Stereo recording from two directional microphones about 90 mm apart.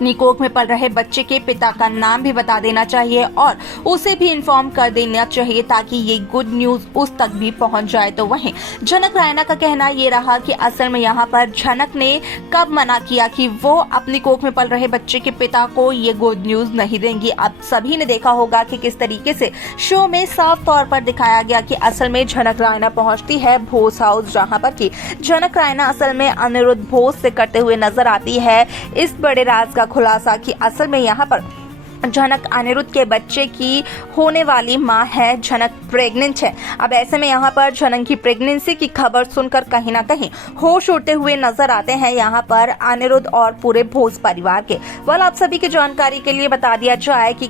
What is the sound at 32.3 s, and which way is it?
Speech, 30° left (ahead or behind).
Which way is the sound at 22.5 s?
60° left (ahead or behind).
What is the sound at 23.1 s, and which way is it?
A woman's voice, 50° left (ahead or behind).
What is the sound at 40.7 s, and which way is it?
A woman's voice, 25° left (ahead or behind).